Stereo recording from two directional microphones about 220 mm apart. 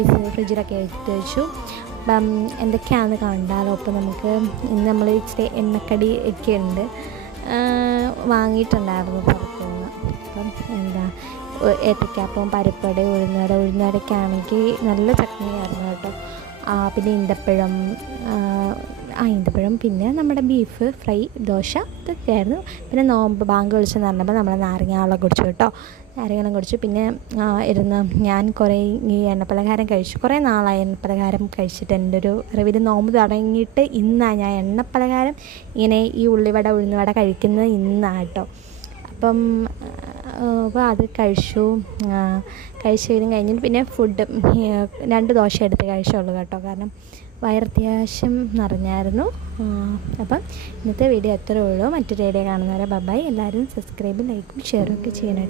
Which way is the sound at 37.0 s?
45° right (ahead or behind).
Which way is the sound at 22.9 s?
40° right (ahead or behind).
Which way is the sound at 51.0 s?
45° right (ahead or behind).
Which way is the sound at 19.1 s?
40° right (ahead or behind).